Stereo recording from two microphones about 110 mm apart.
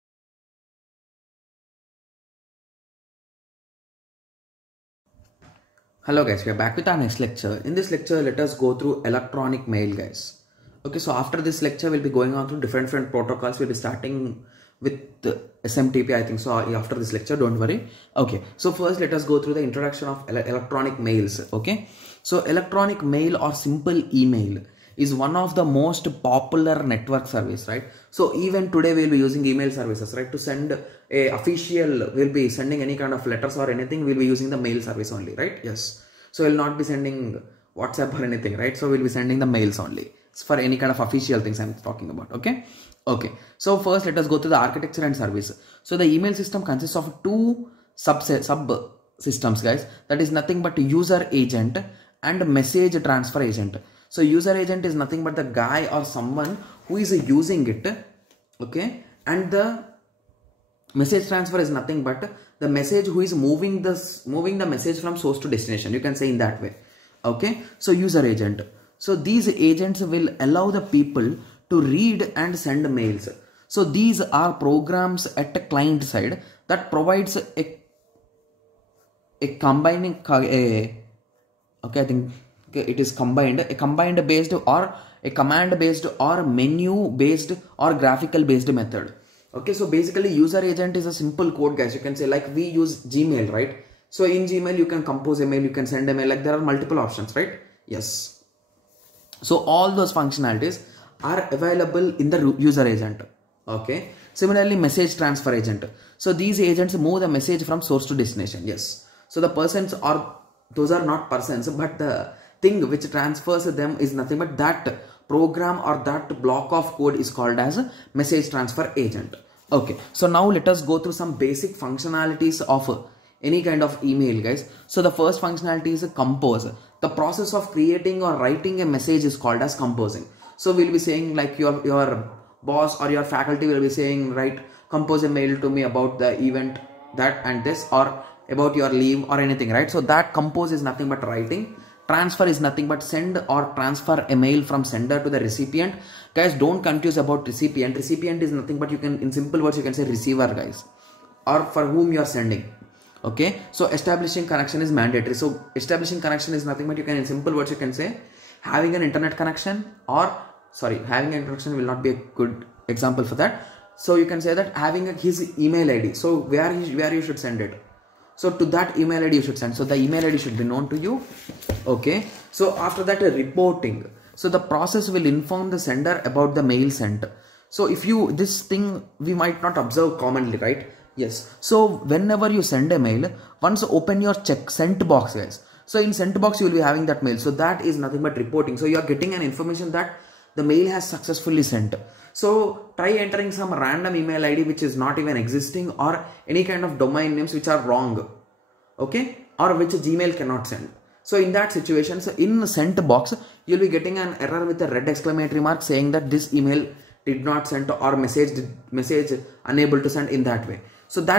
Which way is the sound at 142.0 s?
40° left (ahead or behind).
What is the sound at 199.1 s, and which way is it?
Speech, 15° left (ahead or behind).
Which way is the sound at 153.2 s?
50° left (ahead or behind).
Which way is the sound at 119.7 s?
50° left (ahead or behind).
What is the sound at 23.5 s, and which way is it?
A man's voice, 50° left (ahead or behind).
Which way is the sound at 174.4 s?
35° left (ahead or behind).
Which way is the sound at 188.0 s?
20° left (ahead or behind).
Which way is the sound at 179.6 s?
25° left (ahead or behind).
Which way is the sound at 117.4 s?
40° left (ahead or behind).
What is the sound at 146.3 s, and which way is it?
Speech, 55° left (ahead or behind).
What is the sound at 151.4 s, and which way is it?
Speech, 30° left (ahead or behind).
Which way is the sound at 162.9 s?
45° left (ahead or behind).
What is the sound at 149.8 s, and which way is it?
Speech, 35° left (ahead or behind).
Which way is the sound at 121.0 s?
30° left (ahead or behind).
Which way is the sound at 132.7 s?
20° left (ahead or behind).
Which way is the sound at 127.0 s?
40° left (ahead or behind).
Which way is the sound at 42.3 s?
50° left (ahead or behind).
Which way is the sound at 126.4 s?
65° left (ahead or behind).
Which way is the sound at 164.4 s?
35° left (ahead or behind).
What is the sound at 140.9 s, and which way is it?
Speech, 25° left (ahead or behind).